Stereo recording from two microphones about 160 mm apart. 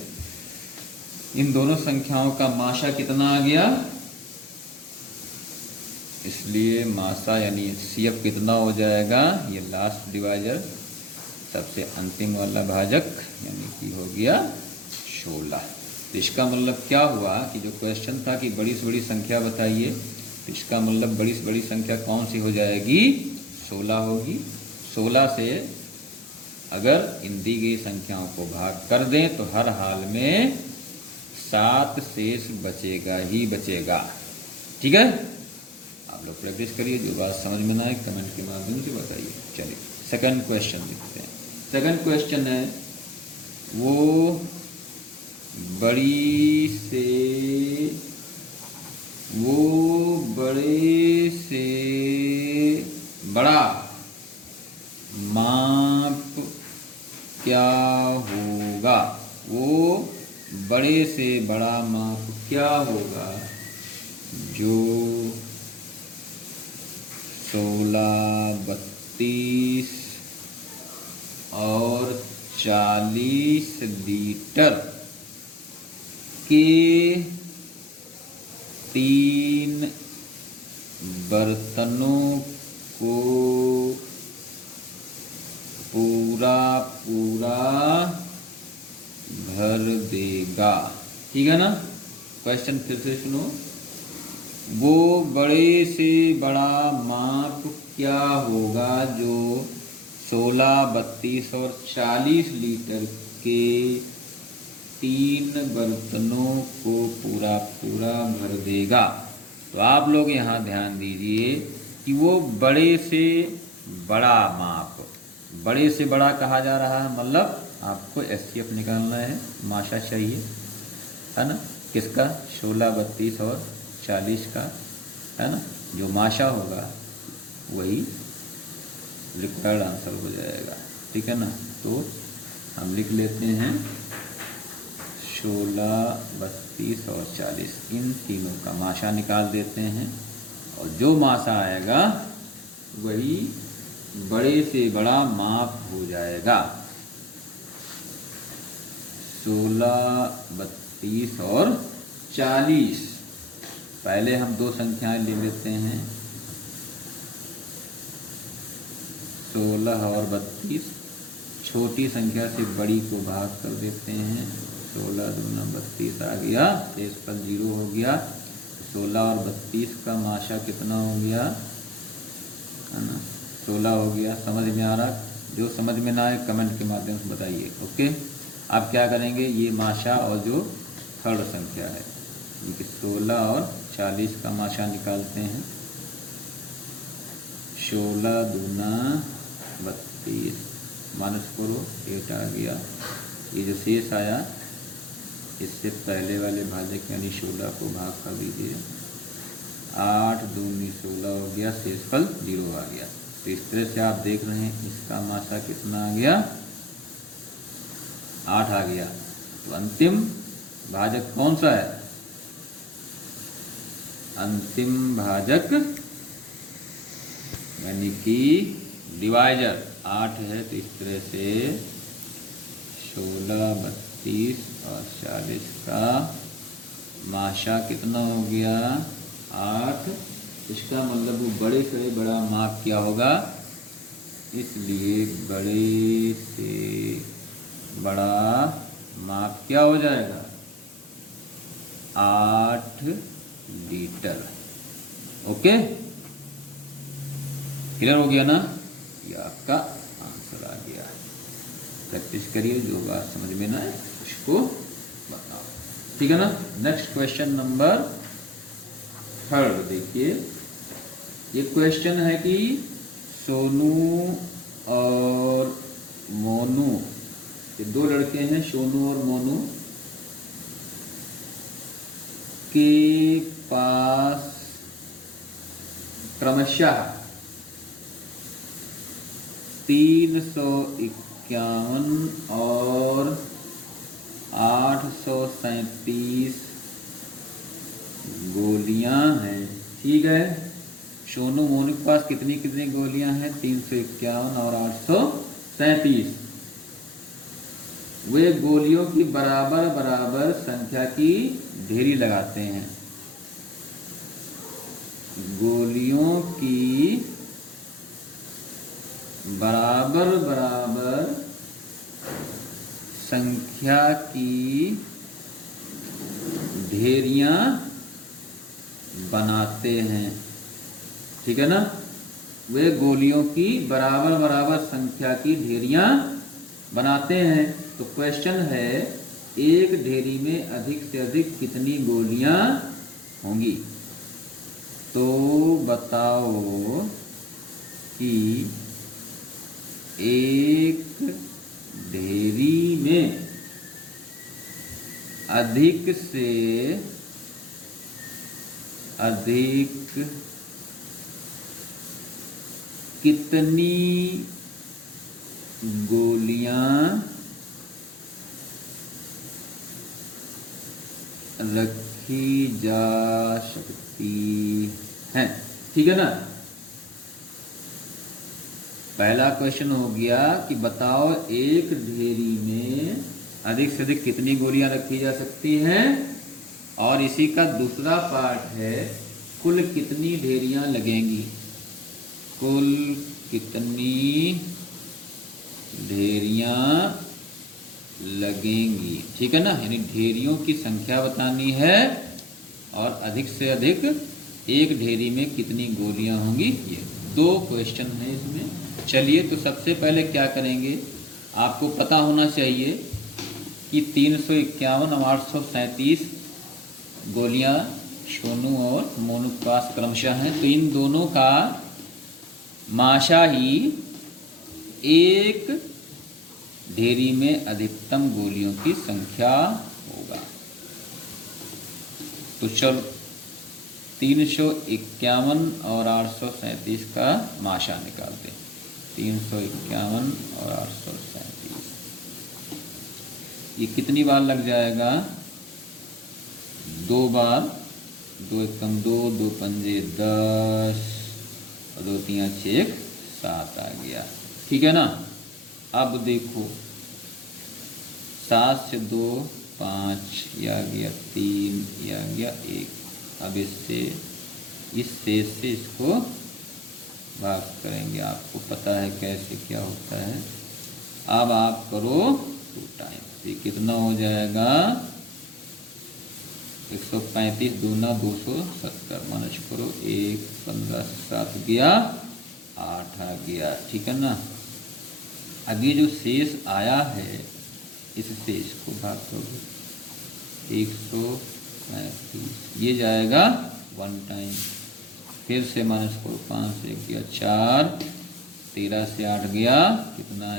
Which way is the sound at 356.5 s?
65° right (ahead or behind).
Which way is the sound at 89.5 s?
70° right (ahead or behind).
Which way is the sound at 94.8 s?
65° right (ahead or behind).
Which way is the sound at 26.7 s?
75° right (ahead or behind).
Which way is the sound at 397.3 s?
75° right (ahead or behind).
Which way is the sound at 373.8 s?
60° right (ahead or behind).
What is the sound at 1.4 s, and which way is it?
Speech, 70° right (ahead or behind).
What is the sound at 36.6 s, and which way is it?
Speech, 65° right (ahead or behind).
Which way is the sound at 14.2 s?
80° right.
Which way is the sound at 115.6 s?
70° right (ahead or behind).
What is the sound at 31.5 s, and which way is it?
Speech, 80° right.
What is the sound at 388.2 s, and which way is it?
Speech, 70° right (ahead or behind).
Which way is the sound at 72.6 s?
70° right (ahead or behind).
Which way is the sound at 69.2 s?
75° right (ahead or behind).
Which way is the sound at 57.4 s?
70° right (ahead or behind).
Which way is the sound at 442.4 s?
75° right (ahead or behind).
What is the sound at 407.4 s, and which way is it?
Speech, 70° right (ahead or behind).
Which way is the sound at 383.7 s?
70° right (ahead or behind).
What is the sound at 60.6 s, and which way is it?
Mantra, 65° right (ahead or behind).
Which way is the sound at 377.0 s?
65° right (ahead or behind).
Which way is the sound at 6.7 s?
90° right.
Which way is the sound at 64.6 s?
55° right (ahead or behind).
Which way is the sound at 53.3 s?
75° right (ahead or behind).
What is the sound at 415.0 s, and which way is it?
Speech, 75° right (ahead or behind).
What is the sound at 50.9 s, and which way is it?
Mantra, 75° right (ahead or behind).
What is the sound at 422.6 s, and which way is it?
Speech, 85° right.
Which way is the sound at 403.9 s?
85° right.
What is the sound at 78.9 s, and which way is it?
Mantra, 70° right (ahead or behind).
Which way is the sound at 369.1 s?
65° right (ahead or behind).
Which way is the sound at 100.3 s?
60° right (ahead or behind).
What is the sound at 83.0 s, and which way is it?
Mantra, 55° right (ahead or behind).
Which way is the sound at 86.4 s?
80° right.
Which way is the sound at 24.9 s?
75° right (ahead or behind).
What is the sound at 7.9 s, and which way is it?
Speech, 75° right (ahead or behind).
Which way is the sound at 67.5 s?
60° right (ahead or behind).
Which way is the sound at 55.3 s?
80° right.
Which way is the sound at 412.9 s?
80° right.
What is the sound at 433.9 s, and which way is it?
Speech, 85° right.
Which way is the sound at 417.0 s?
80° right.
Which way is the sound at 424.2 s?
85° right.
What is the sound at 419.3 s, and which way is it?
Speech, 75° right (ahead or behind).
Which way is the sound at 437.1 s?
85° right.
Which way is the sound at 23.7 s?
65° right (ahead or behind).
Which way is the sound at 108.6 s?
75° right (ahead or behind).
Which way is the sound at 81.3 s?
70° right (ahead or behind).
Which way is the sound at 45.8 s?
65° right (ahead or behind).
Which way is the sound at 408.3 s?
80° right.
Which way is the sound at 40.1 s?
65° right (ahead or behind).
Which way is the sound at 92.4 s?
75° right (ahead or behind).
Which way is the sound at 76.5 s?
80° right.